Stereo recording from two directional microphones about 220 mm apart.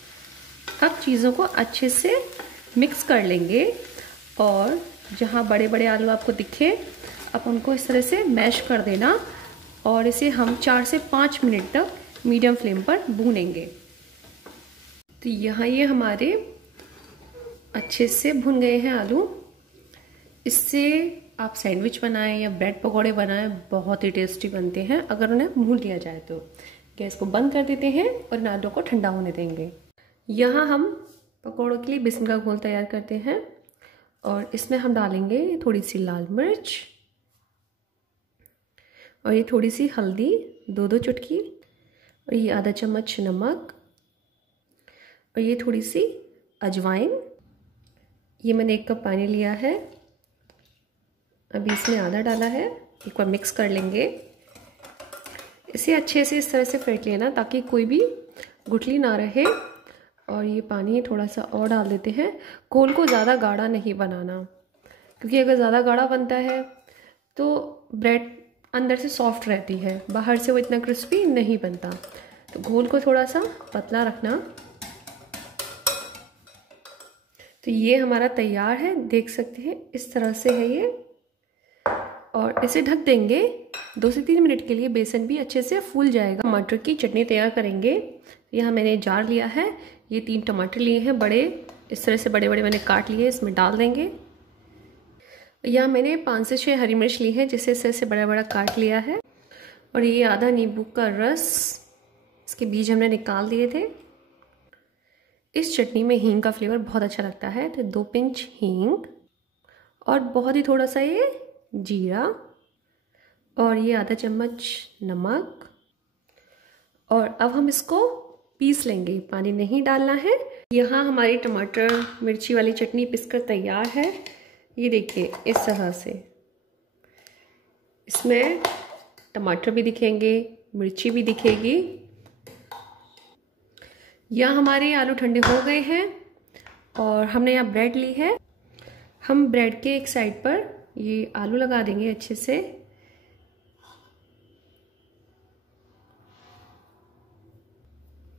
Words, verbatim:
अब चीज़ों को अच्छे से मिक्स कर लेंगे और जहाँ बड़े बड़े आलू आपको दिखे अब उनको इस तरह से मैश कर देना और इसे हम चार से पाँच मिनट तक मीडियम फ्लेम पर भूनेंगे। तो यहाँ ये हमारे अच्छे से भुन गए हैं आलू। इससे आप सैंडविच बनाएं या ब्रेड पकौड़े बनाएं, बहुत ही टेस्टी बनते हैं अगर उन्हें भून लिया जाए तो। गैस को बंद कर देते हैं और इन आलू को ठंडा होने देंगे। यहाँ हम पकौड़ों के लिए बेसन का घोल तैयार करते हैं और इसमें हम डालेंगे थोड़ी सी लाल मिर्च और ये थोड़ी सी हल्दी, दो दो चुटकी, और ये आधा चम्मच नमक और ये थोड़ी सी अजवाइन। ये मैंने एक कप पानी लिया है, अभी इसमें आधा डाला है। एक बार मिक्स कर लेंगे। इसे अच्छे से इस तरह से फेंट लेना ताकि कोई भी गुठली ना रहे। और ये पानी थोड़ा सा और डाल देते हैं। घोल को ज़्यादा गाढ़ा नहीं बनाना, क्योंकि अगर ज़्यादा गाढ़ा बनता है तो ब्रेड अंदर से सॉफ्ट रहती है, बाहर से वो इतना क्रिस्पी नहीं बनता। तो घोल को थोड़ा सा पतला रखना। तो ये हमारा तैयार है, देख सकते हैं इस तरह से है ये। और इसे ढक देंगे दो से तीन मिनट के लिए, बेसन भी अच्छे से फूल जाएगा। टमाटर की चटनी तैयार करेंगे। यहाँ मैंने जार लिया है, ये तीन टमाटर लिए हैं बड़े, इस तरह से बड़े बड़े मैंने काट लिए, इसमें डाल देंगे। यहाँ मैंने पाँच से छः हरी मिर्च ली है, जिसे इस तरह से बड़ा बड़ा काट लिया है। और ये आधा नींबू का रस, इसके बीज हमने निकाल दिए थे। इस चटनी में हींग का फ्लेवर बहुत अच्छा लगता है, तो दो पिंच हींग और बहुत ही थोड़ा सा ये जीरा और ये आधा चम्मच नमक। और अब हम इसको पीस लेंगे, पानी नहीं डालना है। यहाँ हमारी टमाटर मिर्ची वाली चटनी पिसकर तैयार है। ये देखिए इस तरह से, इसमें टमाटर भी दिखेंगे, मिर्ची भी दिखेगी। यहाँ हमारे आलू ठंडे हो गए हैं और हमने यहाँ ब्रेड ली है। हम ब्रेड के एक साइड पर ये आलू लगा देंगे अच्छे से।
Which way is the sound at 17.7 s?
40° right (ahead or behind).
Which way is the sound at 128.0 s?
35° right (ahead or behind).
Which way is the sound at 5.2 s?
45° right (ahead or behind).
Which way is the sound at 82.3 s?
45° right (ahead or behind).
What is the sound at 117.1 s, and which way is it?
A woman's voice, 50° right (ahead or behind).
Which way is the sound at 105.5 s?
50° right (ahead or behind).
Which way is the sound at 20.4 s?
40° right (ahead or behind).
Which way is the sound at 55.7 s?
45° right (ahead or behind).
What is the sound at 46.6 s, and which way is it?
A woman's voice, 50° right (ahead or behind).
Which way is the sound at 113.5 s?
45° right (ahead or behind).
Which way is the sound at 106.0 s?
45° right (ahead or behind).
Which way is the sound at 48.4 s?
40° right (ahead or behind).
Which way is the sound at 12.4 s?
45° right (ahead or behind).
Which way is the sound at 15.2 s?
45° right (ahead or behind).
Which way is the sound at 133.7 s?
40° right (ahead or behind).